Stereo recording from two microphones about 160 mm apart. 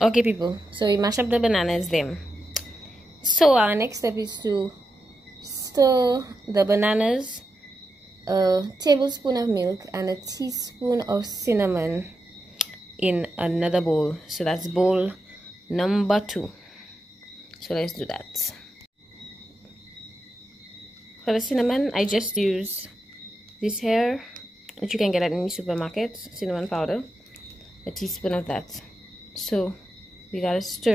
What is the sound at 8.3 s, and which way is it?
A woman's voice, 25° right (ahead or behind).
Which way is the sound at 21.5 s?
Centre (ahead or behind).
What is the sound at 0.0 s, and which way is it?
A woman's voice, 5° right (ahead or behind).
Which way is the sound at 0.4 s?
30° right (ahead or behind).